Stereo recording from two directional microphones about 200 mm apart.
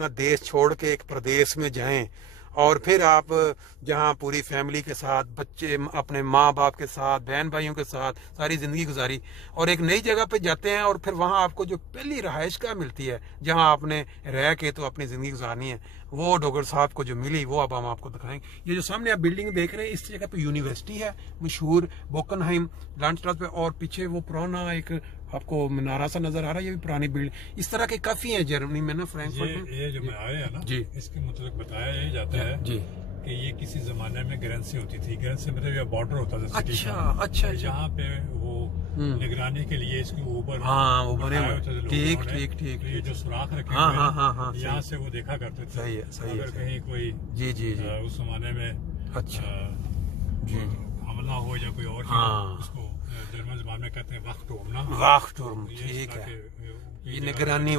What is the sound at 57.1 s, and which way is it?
A man's voice, 25° right (ahead or behind).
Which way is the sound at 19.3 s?
5° right (ahead or behind).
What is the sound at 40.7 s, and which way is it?
A man's voice, centre (ahead or behind).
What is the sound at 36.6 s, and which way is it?
Speech, 5° right (ahead or behind).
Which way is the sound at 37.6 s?
55° right (ahead or behind).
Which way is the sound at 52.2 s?
10° right (ahead or behind).